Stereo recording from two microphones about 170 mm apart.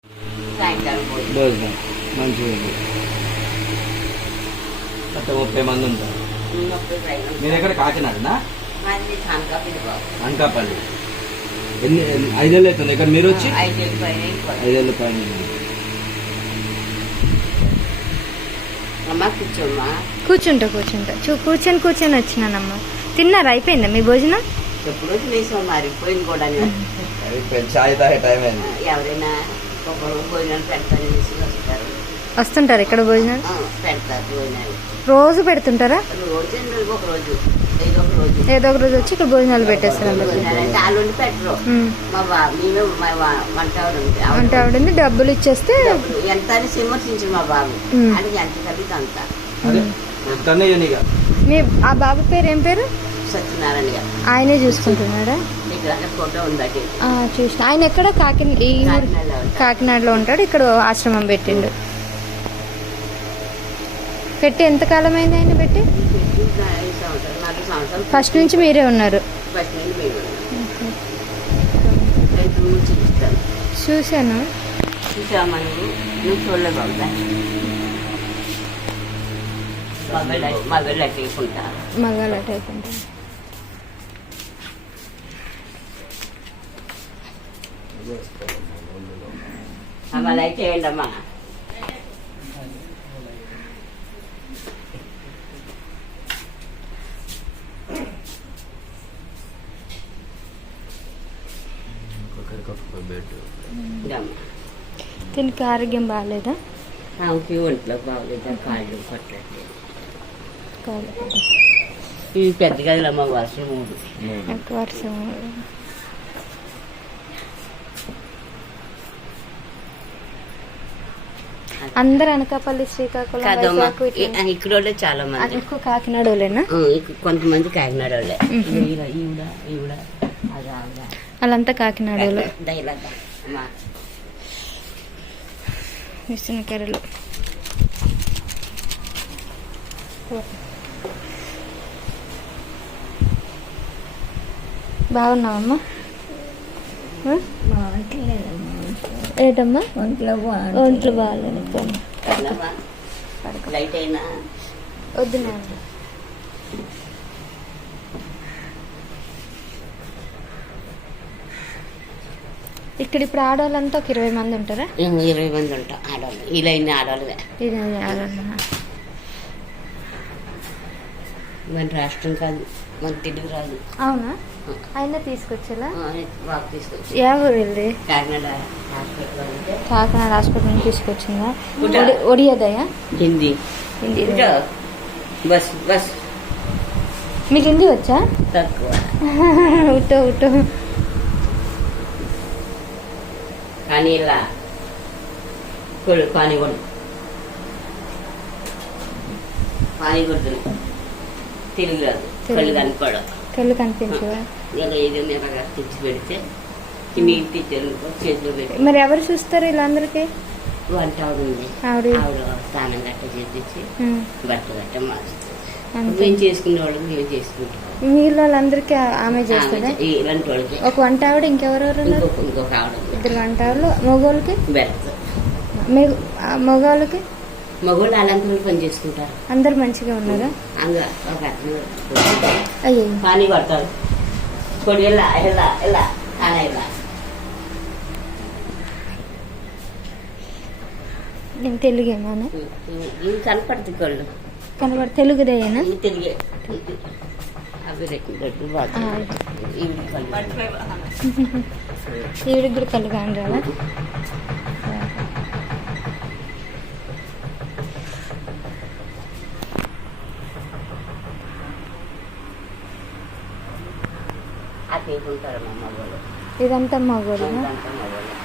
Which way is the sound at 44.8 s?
15° left (ahead or behind).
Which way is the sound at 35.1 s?
15° left (ahead or behind).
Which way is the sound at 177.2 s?
10° left (ahead or behind).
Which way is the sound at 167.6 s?
15° left (ahead or behind).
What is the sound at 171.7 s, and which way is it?
A woman's voice, 70° left (ahead or behind).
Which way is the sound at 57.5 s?
25° left (ahead or behind).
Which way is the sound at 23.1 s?
10° left (ahead or behind).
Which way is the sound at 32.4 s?
10° left (ahead or behind).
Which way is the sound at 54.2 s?
20° left (ahead or behind).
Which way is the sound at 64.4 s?
Centre (ahead or behind).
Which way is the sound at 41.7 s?
10° left (ahead or behind).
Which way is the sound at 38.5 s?
15° left (ahead or behind).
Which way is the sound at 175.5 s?
15° right (ahead or behind).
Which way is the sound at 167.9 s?
Centre (ahead or behind).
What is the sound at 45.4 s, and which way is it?
Speech, 15° left (ahead or behind).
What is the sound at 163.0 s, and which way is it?
A woman's voice, 15° left (ahead or behind).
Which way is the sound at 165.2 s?
50° left (ahead or behind).